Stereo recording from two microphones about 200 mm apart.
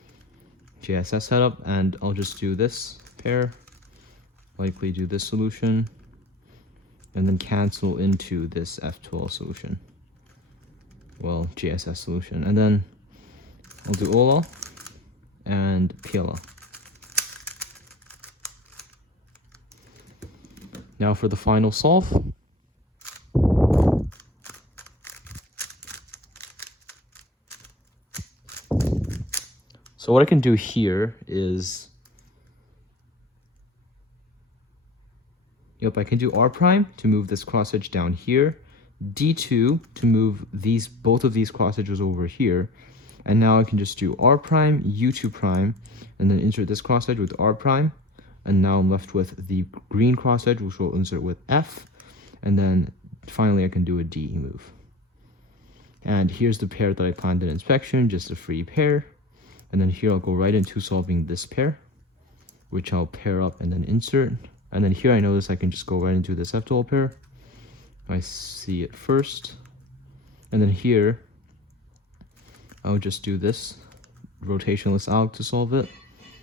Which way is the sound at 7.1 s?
45° right (ahead or behind).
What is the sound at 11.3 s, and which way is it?
Speech, 45° right (ahead or behind).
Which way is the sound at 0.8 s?
45° right (ahead or behind).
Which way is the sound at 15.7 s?
45° right (ahead or behind).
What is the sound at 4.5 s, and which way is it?
Speech, 45° right (ahead or behind).